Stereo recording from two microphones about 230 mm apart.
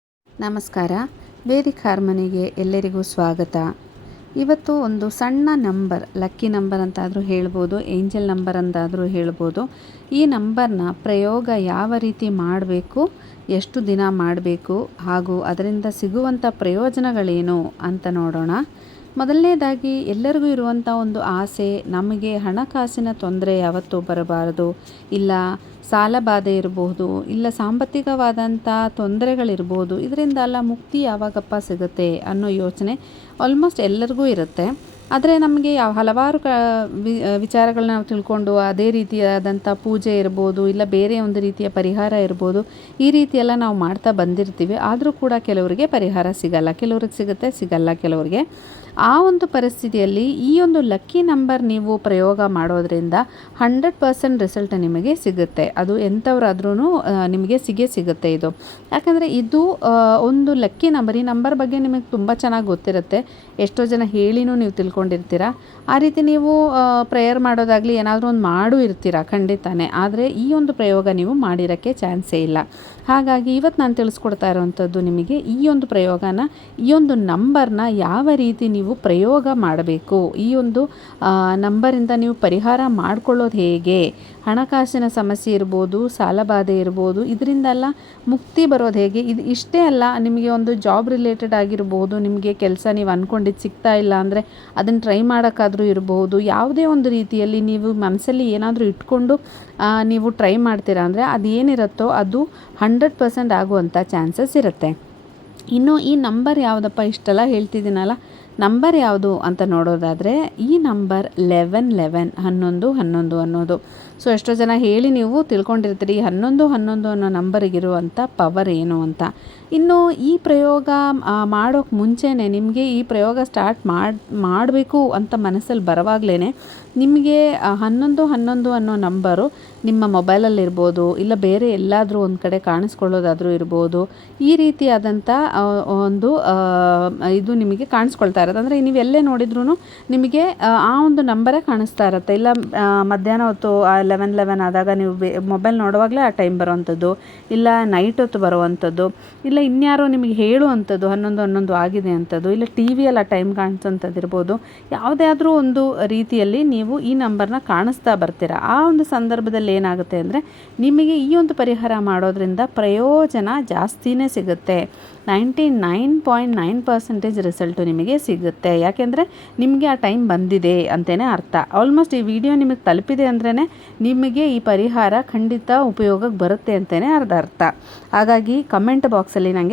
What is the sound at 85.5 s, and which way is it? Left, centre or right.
A woman's voice, centre.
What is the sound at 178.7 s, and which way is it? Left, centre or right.
A woman's voice, centre.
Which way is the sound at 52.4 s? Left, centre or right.
Centre.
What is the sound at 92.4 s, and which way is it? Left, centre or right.
A woman's voice, centre.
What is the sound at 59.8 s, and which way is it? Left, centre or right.
A woman's voice, centre.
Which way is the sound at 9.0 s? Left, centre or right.
Centre.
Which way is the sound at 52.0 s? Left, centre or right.
Centre.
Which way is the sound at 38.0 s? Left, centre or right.
Centre.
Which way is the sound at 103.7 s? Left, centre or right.
Centre.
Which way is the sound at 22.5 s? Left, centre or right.
Centre.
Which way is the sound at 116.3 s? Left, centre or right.
Centre.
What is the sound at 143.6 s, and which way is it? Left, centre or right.
Speech, centre.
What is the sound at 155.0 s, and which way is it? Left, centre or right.
Speech, centre.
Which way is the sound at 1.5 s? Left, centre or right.
Centre.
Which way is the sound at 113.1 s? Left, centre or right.
Centre.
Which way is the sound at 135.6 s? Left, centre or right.
Centre.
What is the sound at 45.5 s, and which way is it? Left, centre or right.
A woman's voice, centre.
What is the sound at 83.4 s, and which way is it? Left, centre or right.
A woman's voice, centre.